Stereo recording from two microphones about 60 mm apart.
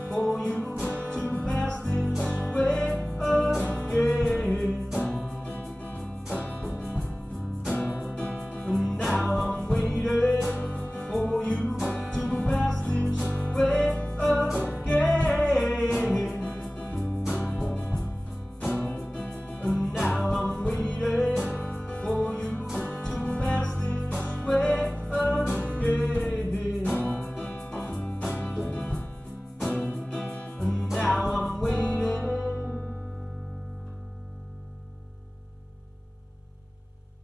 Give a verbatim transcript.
for you to pass this way again. And now I'm waiting for you to pass this way again. And now I'm waiting for you to pass this way again. And now I'm waiting.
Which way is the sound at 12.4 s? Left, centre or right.
Centre.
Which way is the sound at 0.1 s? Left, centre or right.
Centre.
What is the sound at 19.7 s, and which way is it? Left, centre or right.
Music, centre.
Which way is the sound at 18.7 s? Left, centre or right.
Left.